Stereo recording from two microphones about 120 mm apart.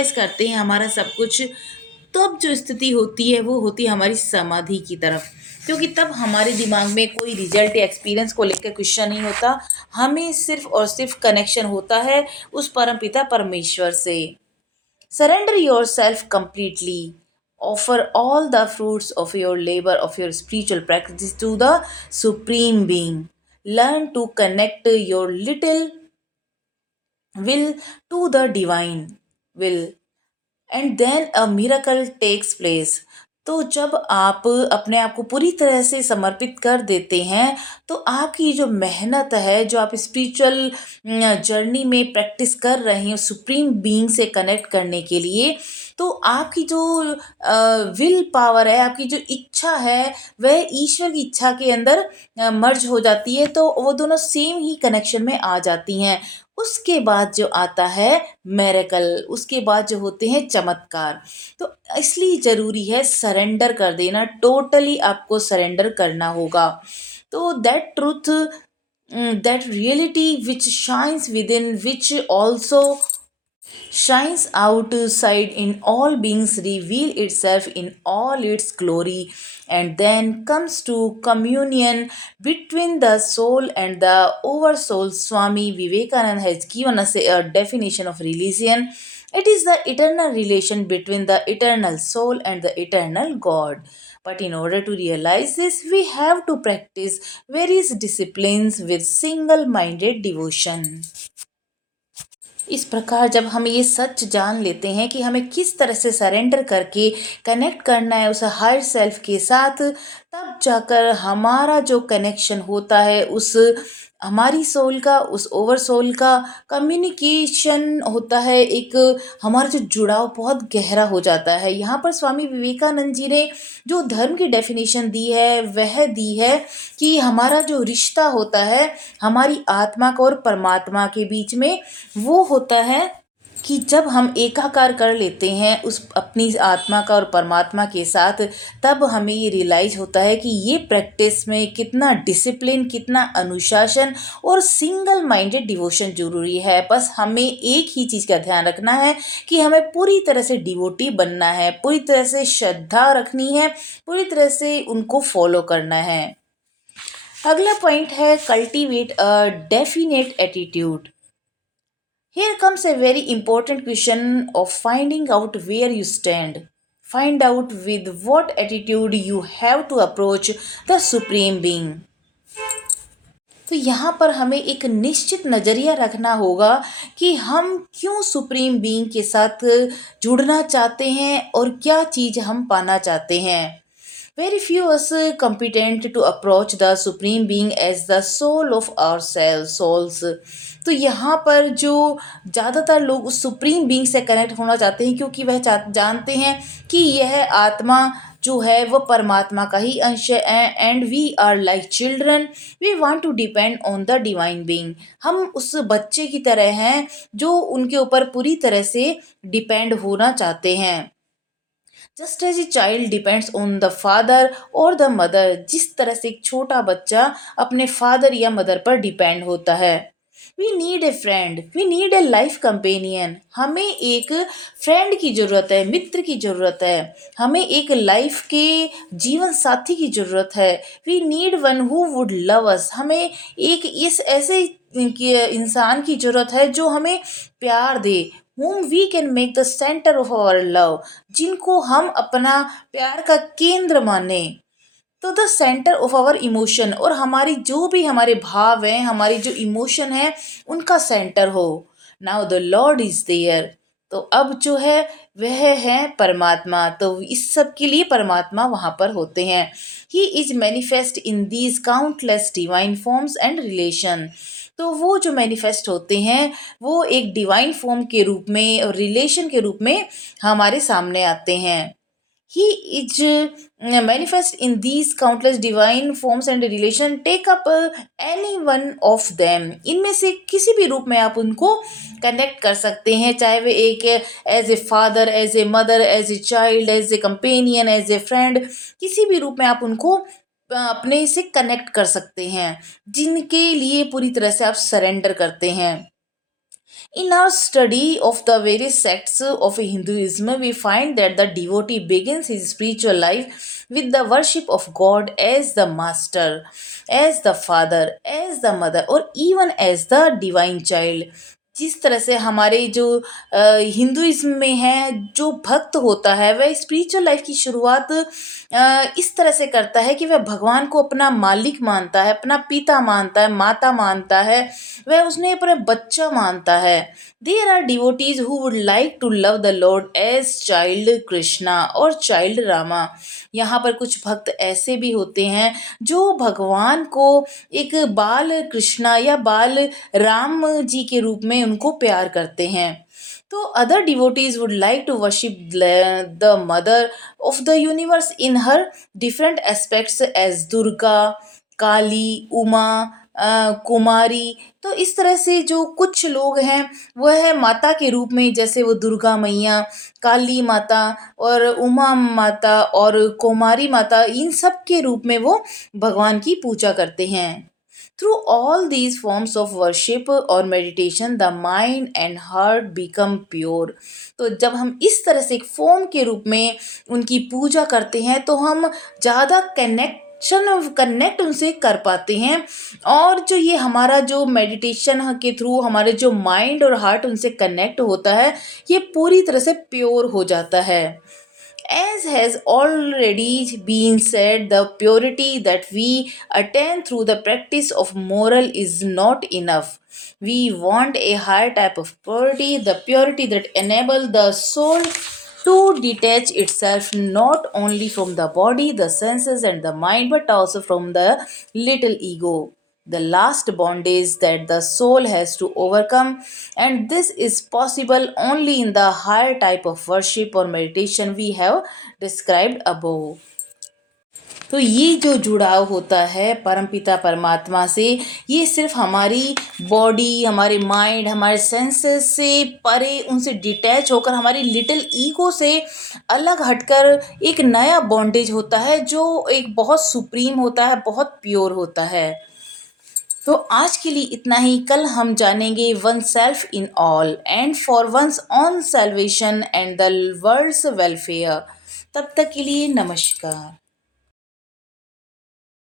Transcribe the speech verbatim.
करते हैं हमारा सब कुछ, तो अब जो स्थिति होती है वो होती है हमारी समाधि की तरफ, क्योंकि तब हमारे दिमाग में कोई रिजल्ट या एक्सपीरियंस को लेकर क्वेश्चन नहीं होता, हमें सिर्फ और सिर्फ कनेक्शन होता है उस परमपिता परमेश्वर से। Surrender your self completely, offer all the fruits of your labour of your spiritual practice to the supreme being, learn to connect your little will to the divine will, and then a miracle takes place। तो जब आप अपने आप को पूरी तरह से समर्पित कर देते हैं तो आपकी जो मेहनत है, जो आप स्पिरिचुअल जर्नी में प्रैक्टिस कर रहे हैं सुप्रीम बीइंग से कनेक्ट करने के लिए, तो आपकी जो विल पावर है, आपकी जो इच्छा है, वह ईश्वर की इच्छा के अंदर मर्ज हो जाती है, तो वो दोनों सेम ही कनेक्शन में आ जाती हैं। उसके बाद जो आता है मिरेकल, उसके बाद जो होते हैं चमत्कार। तो इसलिए ज़रूरी है सरेंडर कर देना, टोटली आपको सरेंडर करना होगा। तो that truth, that reality which shines with in, which also shines outside in all beings, reveal itself in all its glory, and then comes to communion between the soul and the oversoul. Swami Vivekananda has given us a definition of religion. It is the eternal relation between the eternal soul and the eternal God. But in order to realize this, we have to practice various disciplines with single-minded devotion. इस प्रकार जब हम ये सच जान लेते हैं कि हमें किस तरह से सरेंडर करके कनेक्ट करना है उस हायर सेल्फ के साथ, तब जाकर हमारा जो कनेक्शन होता है उस हमारी सोल का, उस ओवर सोल का कम्युनिकेशन होता है, एक हमारा जो जुड़ाव बहुत गहरा हो जाता है। यहाँ पर स्वामी विवेकानंद जी ने जो धर्म की डेफिनेशन दी है वह दी है कि हमारा जो रिश्ता होता है हमारी आत्मा का और परमात्मा के बीच में, वो होता है कि जब हम एकाकार कर लेते हैं उस अपनी आत्मा का और परमात्मा के साथ, तब हमें ये रियलाइज़ होता है कि ये प्रैक्टिस में कितना डिसिप्लिन, कितना अनुशासन और सिंगल माइंडेड डिवोशन ज़रूरी है। बस हमें एक ही चीज़ का ध्यान रखना है कि हमें पूरी तरह से डिवोटी बनना है, पूरी तरह से श्रद्धा रखनी है, पूरी तरह से उनको फॉलो करना है। अगला पॉइंट है cultivate a definite attitude. Here comes a very important question of finding out where you stand. Find out with what attitude you have to approach the Supreme Being. तो यहाँ पर हमें एक निश्चित नज़रिया रखना होगा कि हम क्यों सुप्रीम बीइंग के साथ जुड़ना चाहते हैं और क्या चीज़ हम पाना चाहते हैं। Very few us competent to approach the Supreme Being as the soul of ourselves, souls. तो यहाँ पर जो ज़्यादातर लोग उस सुप्रीम बीइंग से कनेक्ट होना चाहते हैं क्योंकि वह जानते हैं कि यह आत्मा जो है वो परमात्मा का ही अंश है, and we are like children, we want to depend on the divine being. हम उस बच्चे की तरह हैं जो उनके ऊपर पूरी तरह से डिपेंड होना चाहते हैं। Just as a child depends on the father और द मदर, जिस तरह से एक छोटा बच्चा अपने फादर या मदर पर डिपेंड होता है। We need a friend, we need a life companion, हमें एक फ्रेंड की ज़रूरत है, मित्र की ज़रूरत है, हमें एक लाइफ के जीवन साथी की ज़रूरत है। We need one who would love us, हमें एक इस ऐसे इंसान की ज़रूरत है जो हमें प्यार दे, whom we can make the center of our love, जिनको हम अपना प्यार का केंद्र माने। तो the centre of our emotion, और हमारी जो भी हमारे भाव हैं, हमारी जो इमोशन है उनका सेंटर हो। Now the Lord is there, तो अब जो है वह है परमात्मा, तो इस सब के लिए परमात्मा वहाँ पर होते हैं। He is manifest in these countless divine forms and relation, तो वो जो मैनिफेस्ट होते हैं वो एक डिवाइन फॉर्म के रूप में और रिलेशन के रूप में हमारे सामने आते हैं। He is uh, manifest in these countless divine forms and relation. Take up uh, any one of them. इनमें से किसी भी रूप में आप उनको कनेक्ट कर सकते हैं, चाहे वे एक as a father, as a mother, as a child, as a companion, as a friend, किसी भी रूप में आप उनको अपने से कनेक्ट कर सकते हैं, जिनके लिए पूरी तरह से आप सरेंडर करते हैं। In our study of the various sects of Hinduism, we find that the devotee begins his spiritual life with the worship of God as the master, as the father, as the mother, or even as the divine child. जिस तरह से हमारे जो Hinduism में है, जो भक्त होता है वह स्पिरिचुअल लाइफ की शुरुआत इस तरह से करता है कि वह भगवान को अपना मालिक मानता है, अपना पिता मानता है, माता मानता है, वह उसने अपना बच्चा मानता है। There are devotees who would like to love the Lord as child Krishna और child Rama. यहाँ पर कुछ भक्त ऐसे भी होते हैं जो भगवान को एक बाल कृष्णा या बाल राम जी के रूप में उनको प्यार करते हैं। तो other devotees would like to worship the mother of the universe in her different aspects as Durga, Kali, Uma, Uh, कुमारी। तो इस तरह से जो कुछ लोग हैं वह है माता के रूप में, जैसे वो दुर्गा मैया, काली माता और उमा माता और कुमारी माता, इन सब के रूप में वो भगवान की पूजा करते हैं। Through all these forms of worship और meditation the mind and heart become pure. तो जब हम इस तरह से एक फॉर्म के रूप में उनकी पूजा करते हैं तो हम ज़्यादा कनेक्ट कनेक्ट उनसे कर पाते हैं, और जो ये हमारा जो मेडिटेशन के थ्रू हमारे जो माइंड और हार्ट उनसे कनेक्ट होता है ये पूरी तरह से प्योर हो जाता है। As has already been said, the purity that we attain through the practice of moral is not enough. We want a higher type of purity, the purity that enables the soul to detach itself not only from the body, the senses and the mind, but also from the little ego, the last bondage that the soul has to overcome. And this is possible only in the higher type of worship or meditation we have described above. तो ये जो जुड़ाव होता है परमपिता परमात्मा से, ये सिर्फ हमारी बॉडी, हमारे माइंड, हमारे सेंसेस से परे, उनसे डिटैच होकर हमारी लिटिल ईगो से अलग हटकर एक नया बॉन्डेज होता है जो एक बहुत सुप्रीम होता है, बहुत प्योर होता है। तो आज के लिए इतना ही। कल हम जानेंगे one self in all and for once on salvation and the world's welfare. तब तक के लिए नमस्कार।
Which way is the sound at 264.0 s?
30° left (ahead or behind).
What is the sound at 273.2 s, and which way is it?
A woman's voice, 35° left (ahead or behind).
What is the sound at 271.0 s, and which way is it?
A woman's voice, 55° left (ahead or behind).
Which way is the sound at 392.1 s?
70° left (ahead or behind).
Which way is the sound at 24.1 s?
25° left (ahead or behind).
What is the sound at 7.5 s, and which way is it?
Speech, 55° left (ahead or behind).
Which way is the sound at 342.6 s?
45° left (ahead or behind).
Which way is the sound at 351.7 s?
30° left (ahead or behind).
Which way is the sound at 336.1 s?
30° left (ahead or behind).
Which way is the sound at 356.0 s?
30° left (ahead or behind).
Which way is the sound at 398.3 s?
25° left (ahead or behind).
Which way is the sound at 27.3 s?
30° left (ahead or behind).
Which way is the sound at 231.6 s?
25° left (ahead or behind).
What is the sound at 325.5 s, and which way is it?
Speech, 30° left (ahead or behind).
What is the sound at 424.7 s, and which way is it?
Speech, 40° left (ahead or behind).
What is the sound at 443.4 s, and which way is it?
Speech, 40° left (ahead or behind).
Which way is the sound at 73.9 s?
25° left (ahead or behind).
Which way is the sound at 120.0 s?
25° left (ahead or behind).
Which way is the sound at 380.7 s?
30° left (ahead or behind).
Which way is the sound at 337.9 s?
35° left (ahead or behind).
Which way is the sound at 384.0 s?
30° left (ahead or behind).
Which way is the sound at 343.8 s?
30° left (ahead or behind).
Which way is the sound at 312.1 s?
30° left (ahead or behind).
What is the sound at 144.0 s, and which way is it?
A woman's voice, 30° left (ahead or behind).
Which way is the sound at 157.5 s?
30° left (ahead or behind).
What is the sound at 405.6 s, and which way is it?
Speech, 20° left (ahead or behind).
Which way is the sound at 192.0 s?
30° left (ahead or behind).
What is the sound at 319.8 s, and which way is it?
Speech, 30° left (ahead or behind).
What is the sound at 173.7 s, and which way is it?
A woman's voice, 35° left (ahead or behind).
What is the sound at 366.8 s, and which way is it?
Speech, 35° left (ahead or behind).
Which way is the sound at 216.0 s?
35° left (ahead or behind).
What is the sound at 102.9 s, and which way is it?
A woman's voice, 30° left (ahead or behind).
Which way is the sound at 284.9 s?
45° left (ahead or behind).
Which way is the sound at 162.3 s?
35° left (ahead or behind).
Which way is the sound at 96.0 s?
30° left (ahead or behind).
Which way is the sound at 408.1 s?
30° left (ahead or behind).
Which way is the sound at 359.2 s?
30° left (ahead or behind).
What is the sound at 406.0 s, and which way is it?
Speech, 35° left (ahead or behind).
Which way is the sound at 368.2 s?
25° left (ahead or behind).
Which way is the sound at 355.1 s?
35° left (ahead or behind).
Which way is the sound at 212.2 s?
30° left (ahead or behind).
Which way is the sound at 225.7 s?
50° left (ahead or behind).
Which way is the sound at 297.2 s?
30° left (ahead or behind).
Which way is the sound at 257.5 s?
35° left (ahead or behind).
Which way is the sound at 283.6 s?
30° left (ahead or behind).